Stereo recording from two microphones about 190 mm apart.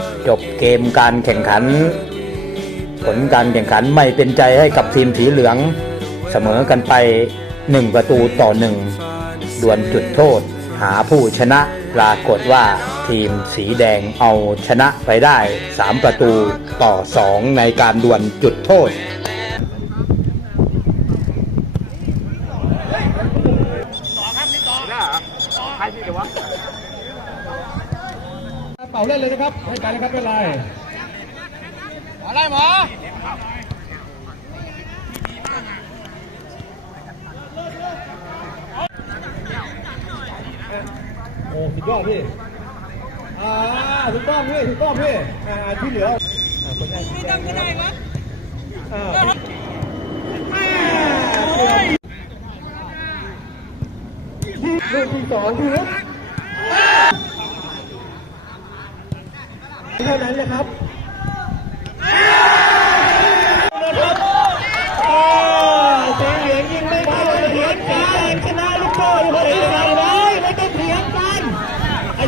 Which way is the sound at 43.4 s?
60° left (ahead or behind).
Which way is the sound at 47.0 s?
45° left (ahead or behind).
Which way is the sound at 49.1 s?
45° left (ahead or behind).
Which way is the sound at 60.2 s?
20° left (ahead or behind).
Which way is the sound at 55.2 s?
25° left (ahead or behind).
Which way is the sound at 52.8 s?
45° left (ahead or behind).